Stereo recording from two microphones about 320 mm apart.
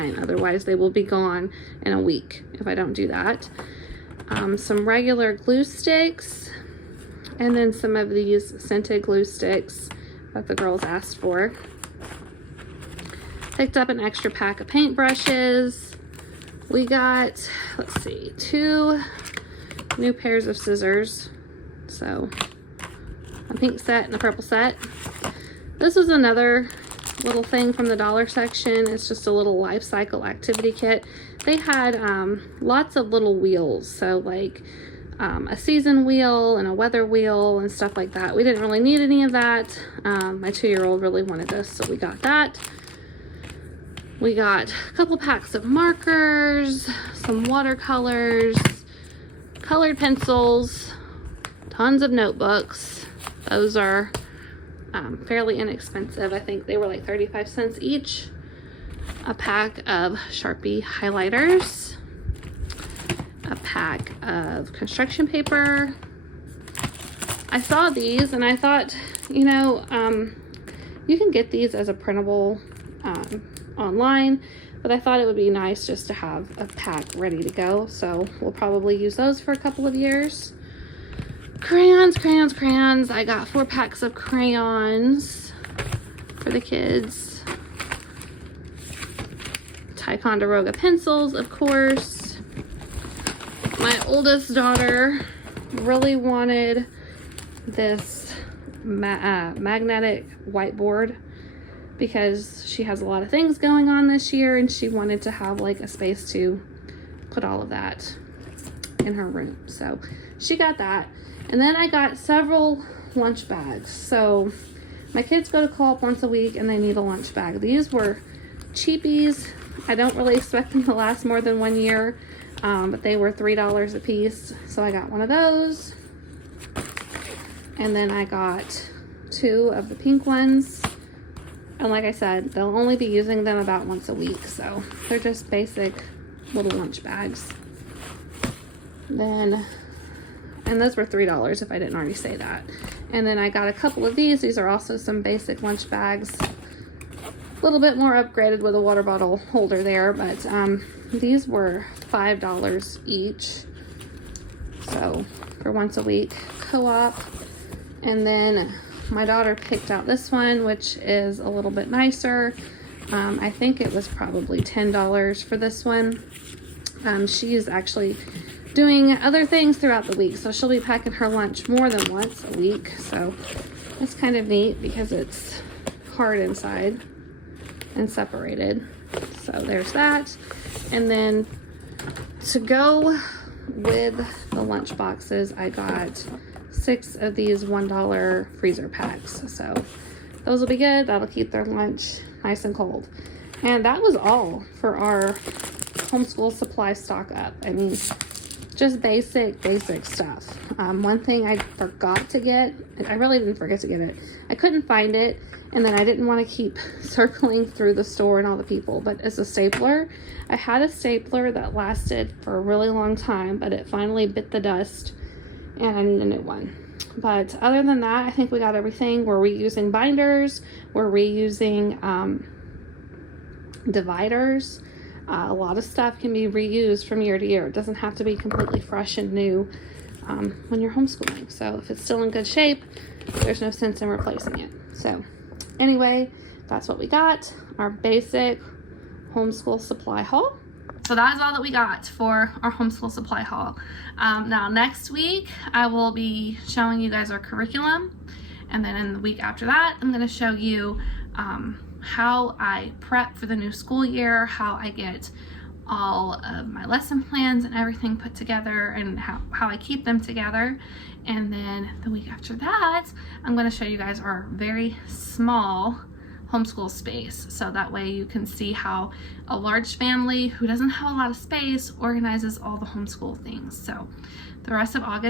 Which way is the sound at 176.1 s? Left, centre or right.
Right.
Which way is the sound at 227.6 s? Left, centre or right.
Right.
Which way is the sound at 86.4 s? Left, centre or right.
Centre.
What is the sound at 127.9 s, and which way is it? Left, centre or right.
Speech, centre.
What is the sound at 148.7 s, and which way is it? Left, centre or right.
A woman's voice, right.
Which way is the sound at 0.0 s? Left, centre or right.
Right.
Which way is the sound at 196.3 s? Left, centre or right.
Right.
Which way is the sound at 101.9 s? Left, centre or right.
Centre.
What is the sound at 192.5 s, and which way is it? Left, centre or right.
A woman's voice, right.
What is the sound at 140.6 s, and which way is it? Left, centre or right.
A woman's voice, centre.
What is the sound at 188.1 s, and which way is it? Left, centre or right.
Speech, right.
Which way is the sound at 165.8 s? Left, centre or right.
Right.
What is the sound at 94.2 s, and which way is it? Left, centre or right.
A woman's voice, centre.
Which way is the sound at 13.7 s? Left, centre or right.
Centre.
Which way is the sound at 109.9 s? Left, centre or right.
Centre.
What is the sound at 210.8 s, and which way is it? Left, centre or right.
A woman's voice, centre.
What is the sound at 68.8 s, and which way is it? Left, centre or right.
Speech, centre.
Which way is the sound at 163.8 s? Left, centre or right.
Right.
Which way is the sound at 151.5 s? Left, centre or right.
Right.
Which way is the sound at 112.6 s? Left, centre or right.
Right.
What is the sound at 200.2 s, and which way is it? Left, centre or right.
A woman's voice, right.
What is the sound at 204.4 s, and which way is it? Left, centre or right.
A woman's voice, centre.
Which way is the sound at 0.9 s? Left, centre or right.
Centre.